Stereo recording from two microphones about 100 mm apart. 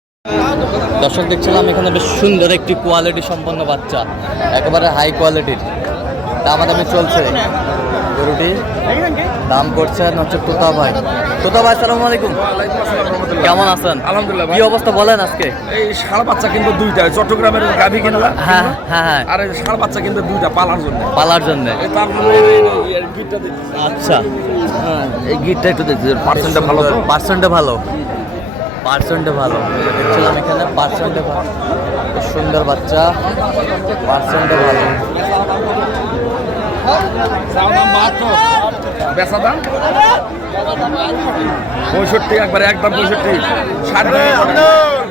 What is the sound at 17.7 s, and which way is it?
Speech, 25° right (ahead or behind).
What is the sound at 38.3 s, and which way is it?
Speech, 50° right (ahead or behind).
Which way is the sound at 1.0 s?
50° right (ahead or behind).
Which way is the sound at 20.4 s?
35° right (ahead or behind).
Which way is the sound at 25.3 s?
15° left (ahead or behind).